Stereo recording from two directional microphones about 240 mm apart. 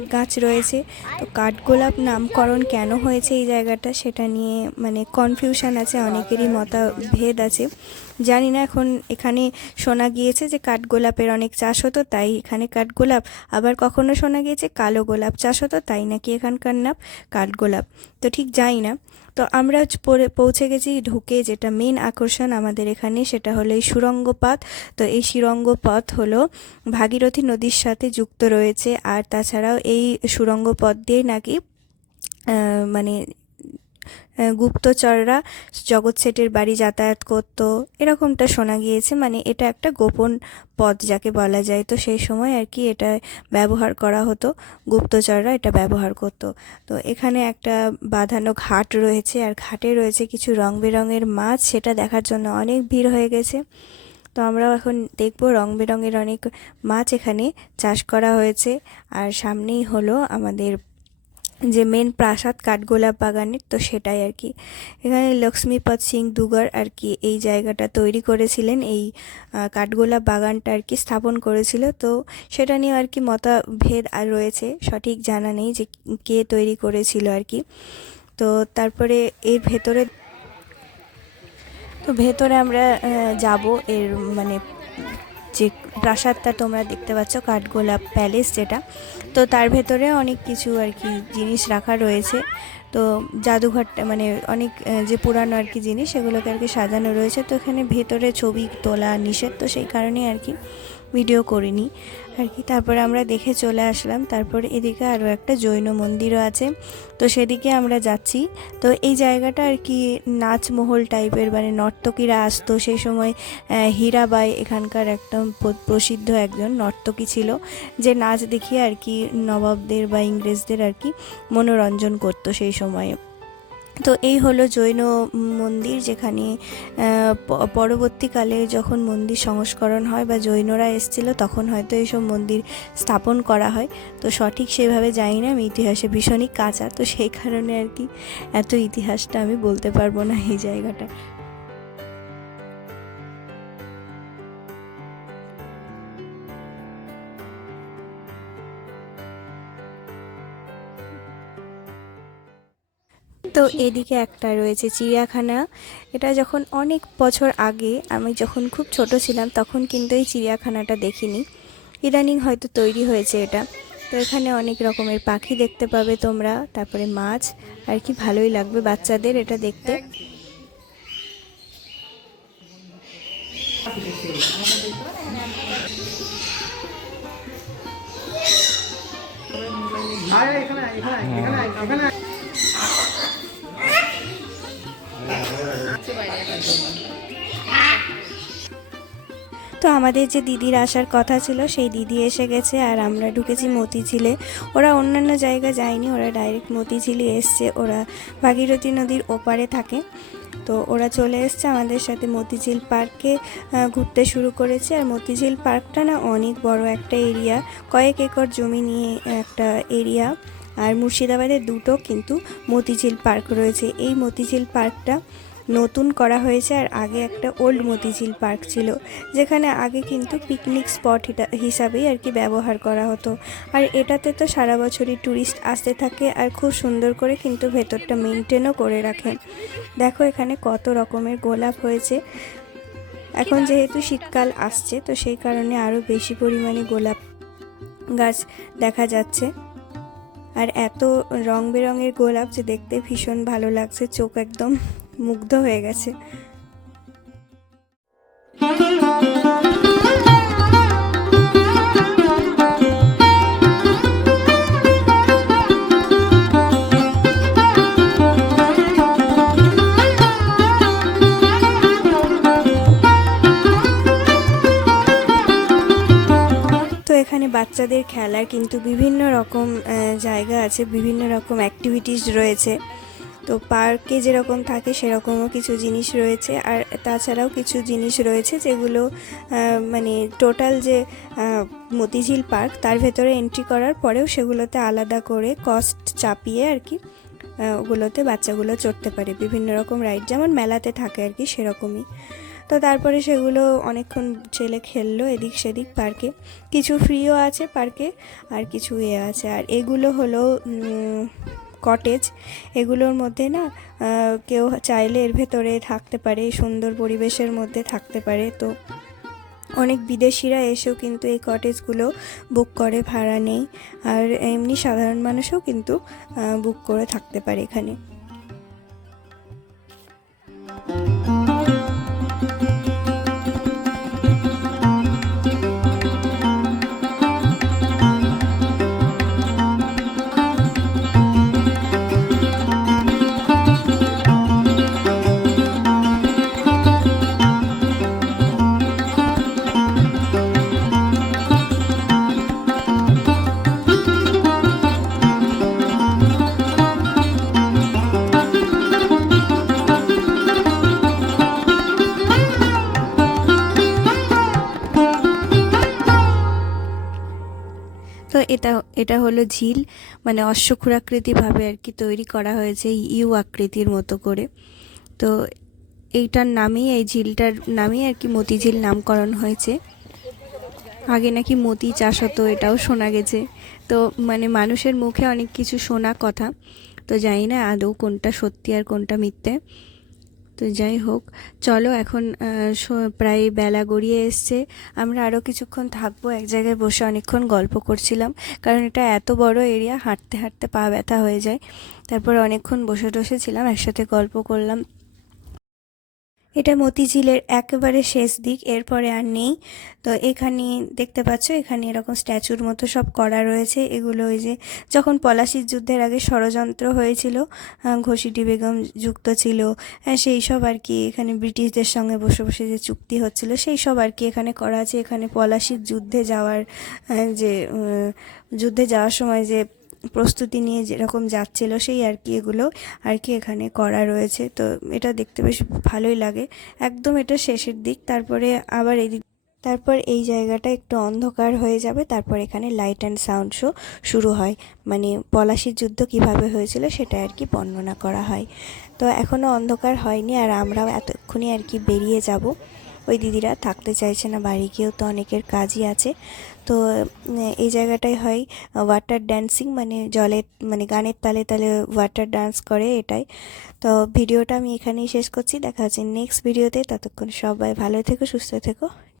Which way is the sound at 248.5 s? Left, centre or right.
Centre.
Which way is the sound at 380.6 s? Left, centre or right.
Left.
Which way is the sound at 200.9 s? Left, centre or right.
Left.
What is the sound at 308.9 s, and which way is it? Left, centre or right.
Sitar, centre.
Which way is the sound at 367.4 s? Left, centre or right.
Left.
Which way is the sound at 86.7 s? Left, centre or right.
Left.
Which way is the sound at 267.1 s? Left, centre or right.
Left.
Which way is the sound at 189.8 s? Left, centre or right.
Left.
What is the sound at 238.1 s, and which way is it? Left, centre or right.
Speech, left.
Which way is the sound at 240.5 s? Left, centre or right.
Left.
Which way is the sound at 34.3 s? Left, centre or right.
Left.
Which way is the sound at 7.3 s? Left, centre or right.
Left.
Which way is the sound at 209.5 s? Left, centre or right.
Left.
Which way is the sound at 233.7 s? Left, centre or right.
Left.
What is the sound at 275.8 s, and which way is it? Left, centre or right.
Music, left.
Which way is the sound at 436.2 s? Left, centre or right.
Left.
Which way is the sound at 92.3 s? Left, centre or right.
Left.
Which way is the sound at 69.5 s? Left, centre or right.
Left.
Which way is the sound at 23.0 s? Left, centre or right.
Left.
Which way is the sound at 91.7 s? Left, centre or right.
Left.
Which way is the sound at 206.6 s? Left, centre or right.
Left.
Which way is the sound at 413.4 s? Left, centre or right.
Left.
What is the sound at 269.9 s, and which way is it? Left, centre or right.
A woman's voice, left.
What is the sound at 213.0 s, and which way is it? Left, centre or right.
Speech, left.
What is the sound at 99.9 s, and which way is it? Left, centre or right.
A woman's voice, left.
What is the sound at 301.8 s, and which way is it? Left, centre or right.
A woman's voice, left.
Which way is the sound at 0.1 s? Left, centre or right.
Left.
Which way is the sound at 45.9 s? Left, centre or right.
Left.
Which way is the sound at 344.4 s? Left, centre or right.
Centre.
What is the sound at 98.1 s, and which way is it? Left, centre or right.
Speech, left.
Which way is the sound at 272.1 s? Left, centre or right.
Left.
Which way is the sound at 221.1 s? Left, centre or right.
Left.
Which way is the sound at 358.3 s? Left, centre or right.
Left.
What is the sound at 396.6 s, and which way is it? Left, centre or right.
Speech, left.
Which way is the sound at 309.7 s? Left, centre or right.
Left.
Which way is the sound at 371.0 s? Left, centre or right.
Left.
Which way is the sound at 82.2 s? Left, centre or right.
Left.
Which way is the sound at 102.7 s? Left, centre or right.
Left.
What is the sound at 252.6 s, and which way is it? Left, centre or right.
Sitar, centre.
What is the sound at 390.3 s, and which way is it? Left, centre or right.
Speech, left.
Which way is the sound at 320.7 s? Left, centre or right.
Centre.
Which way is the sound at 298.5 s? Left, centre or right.
Left.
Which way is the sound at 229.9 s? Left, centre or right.
Left.